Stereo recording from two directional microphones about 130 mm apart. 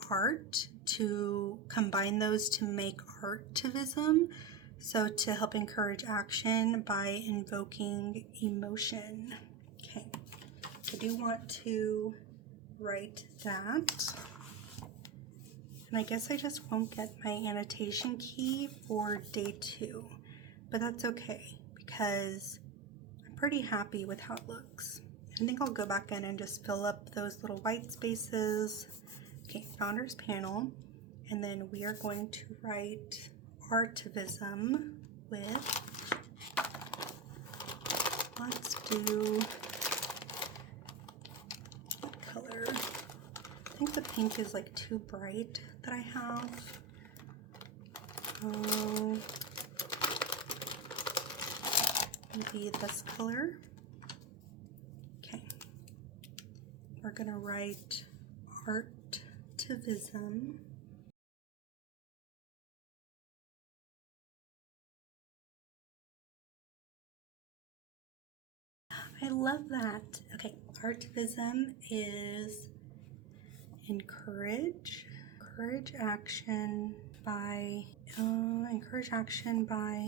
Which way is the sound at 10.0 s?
40° left (ahead or behind).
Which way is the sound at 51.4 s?
40° left (ahead or behind).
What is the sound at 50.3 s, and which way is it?
Typing, 40° left (ahead or behind).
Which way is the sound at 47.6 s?
20° left (ahead or behind).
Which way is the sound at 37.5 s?
35° left (ahead or behind).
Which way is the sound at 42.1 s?
35° left (ahead or behind).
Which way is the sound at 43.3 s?
20° left (ahead or behind).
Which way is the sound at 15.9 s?
30° left (ahead or behind).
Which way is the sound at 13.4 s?
30° left (ahead or behind).